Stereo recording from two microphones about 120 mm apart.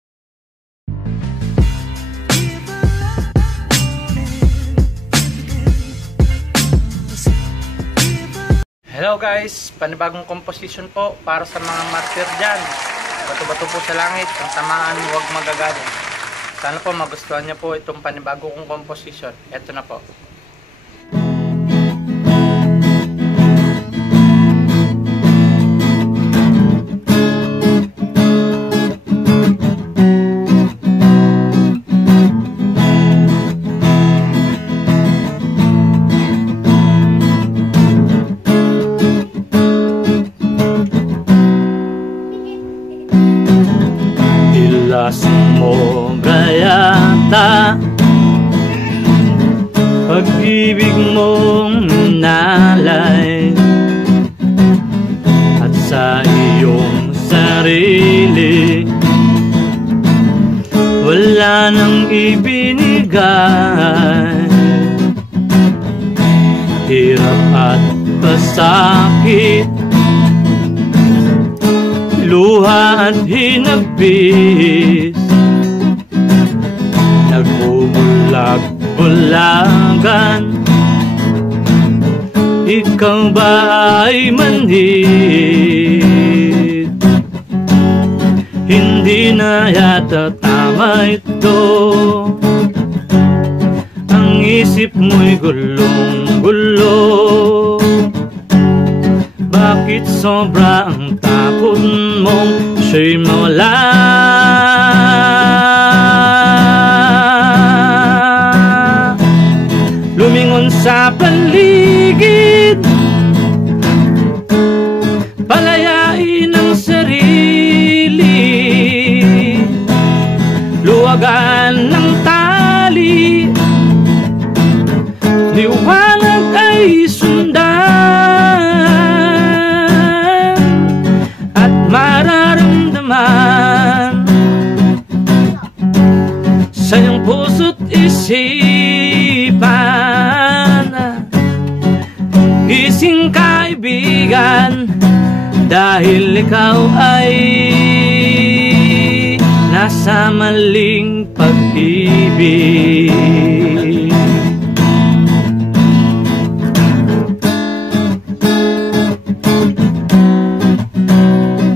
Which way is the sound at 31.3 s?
35° left (ahead or behind).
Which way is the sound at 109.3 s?
40° left (ahead or behind).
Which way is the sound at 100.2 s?
Centre (ahead or behind).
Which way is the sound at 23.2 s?
35° left (ahead or behind).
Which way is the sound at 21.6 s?
35° left (ahead or behind).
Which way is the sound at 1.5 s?
Centre (ahead or behind).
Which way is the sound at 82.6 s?
Centre (ahead or behind).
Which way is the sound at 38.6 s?
35° left (ahead or behind).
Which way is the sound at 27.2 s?
35° left (ahead or behind).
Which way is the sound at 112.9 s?
40° left (ahead or behind).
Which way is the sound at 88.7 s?
Centre (ahead or behind).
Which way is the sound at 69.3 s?
Centre (ahead or behind).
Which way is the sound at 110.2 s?
Centre (ahead or behind).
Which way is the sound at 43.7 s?
35° left (ahead or behind).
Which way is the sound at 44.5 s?
5° right (ahead or behind).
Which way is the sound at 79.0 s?
5° right (ahead or behind).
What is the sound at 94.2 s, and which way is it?
Music, 5° right (ahead or behind).